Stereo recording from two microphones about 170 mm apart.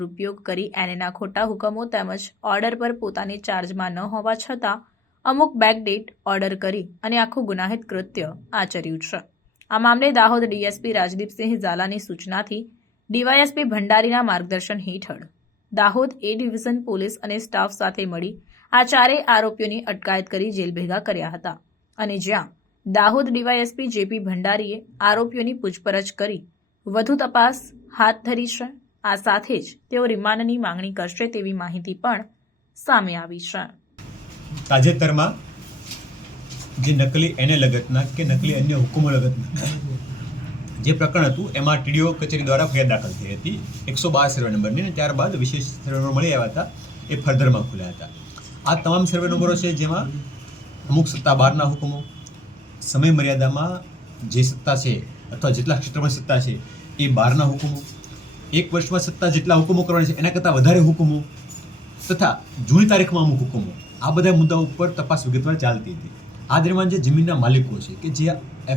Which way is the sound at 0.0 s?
15° left (ahead or behind).